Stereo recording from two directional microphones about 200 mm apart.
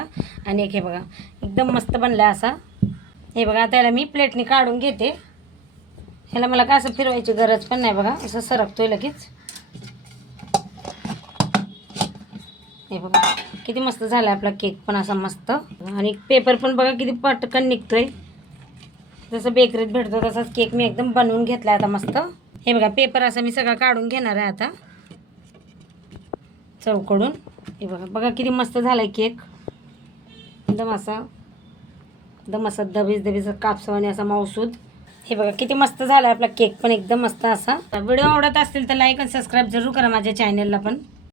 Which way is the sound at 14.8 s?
20° right (ahead or behind).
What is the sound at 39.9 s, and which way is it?
A woman's voice, 35° right (ahead or behind).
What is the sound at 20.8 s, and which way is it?
A woman's voice, 15° right (ahead or behind).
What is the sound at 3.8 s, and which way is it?
A woman's voice, 55° right (ahead or behind).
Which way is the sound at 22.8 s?
40° right (ahead or behind).